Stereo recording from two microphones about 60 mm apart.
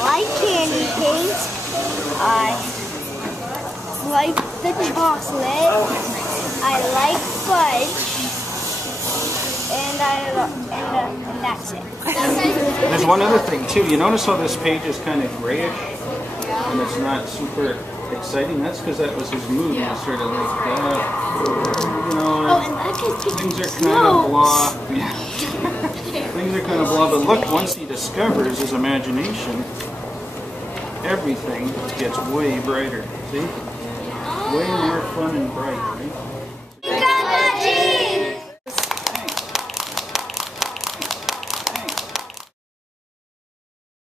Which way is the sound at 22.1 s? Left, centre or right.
Centre.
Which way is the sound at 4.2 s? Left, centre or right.
Centre.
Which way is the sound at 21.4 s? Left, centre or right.
Centre.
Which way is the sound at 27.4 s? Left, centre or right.
Centre.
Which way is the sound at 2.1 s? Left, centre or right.
Centre.